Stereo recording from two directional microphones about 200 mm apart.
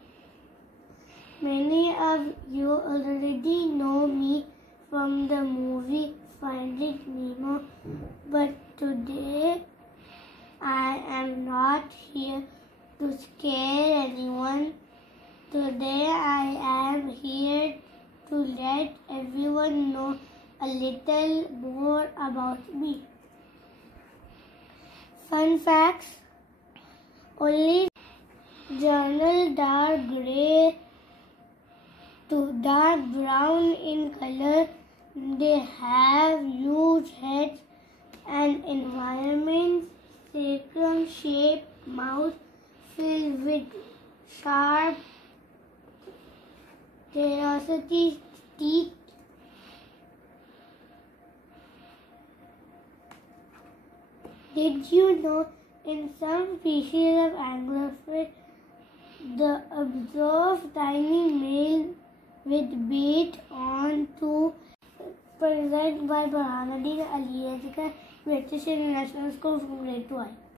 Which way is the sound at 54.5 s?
20° left (ahead or behind).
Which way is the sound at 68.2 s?
15° left (ahead or behind).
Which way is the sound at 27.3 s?
25° left (ahead or behind).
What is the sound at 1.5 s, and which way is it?
Child singing, 20° left (ahead or behind).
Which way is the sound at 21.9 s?
15° left (ahead or behind).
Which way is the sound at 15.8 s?
20° left (ahead or behind).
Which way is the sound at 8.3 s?
20° left (ahead or behind).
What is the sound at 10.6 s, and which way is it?
Child singing, 15° left (ahead or behind).